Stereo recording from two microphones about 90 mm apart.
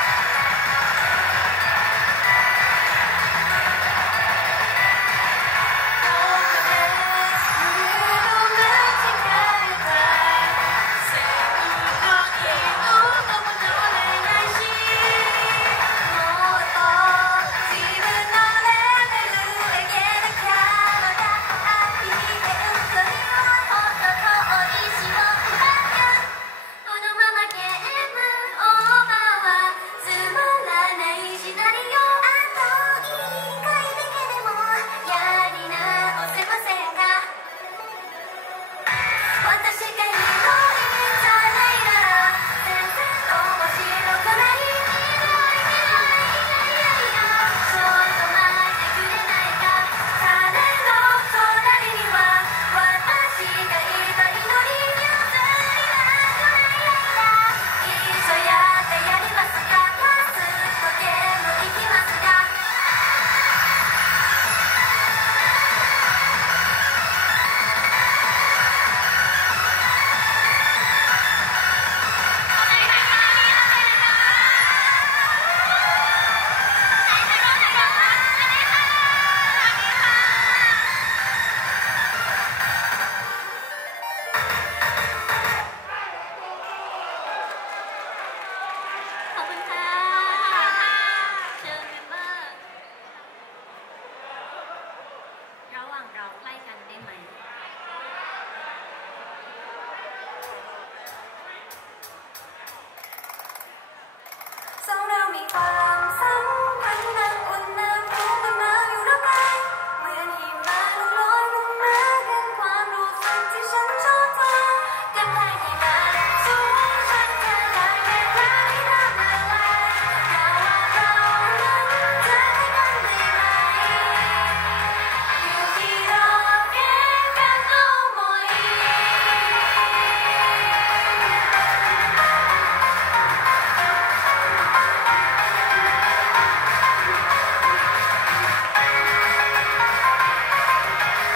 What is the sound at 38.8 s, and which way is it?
Music, 20° left (ahead or behind).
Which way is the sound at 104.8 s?
20° left (ahead or behind).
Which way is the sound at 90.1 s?
15° left (ahead or behind).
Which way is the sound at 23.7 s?
20° left (ahead or behind).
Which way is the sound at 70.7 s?
15° left (ahead or behind).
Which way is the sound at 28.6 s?
15° left (ahead or behind).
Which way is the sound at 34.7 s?
15° left (ahead or behind).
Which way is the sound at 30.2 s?
20° left (ahead or behind).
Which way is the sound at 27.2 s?
15° left (ahead or behind).